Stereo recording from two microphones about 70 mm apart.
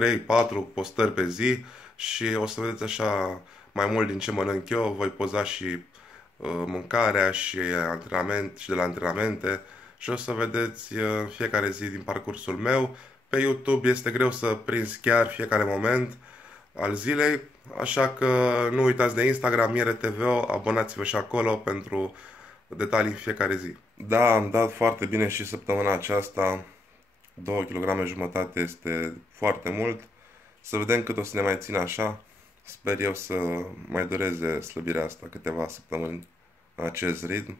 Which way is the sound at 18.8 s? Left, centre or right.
Centre.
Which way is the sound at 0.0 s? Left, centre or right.
Centre.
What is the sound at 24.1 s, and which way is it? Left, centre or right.
Speech, right.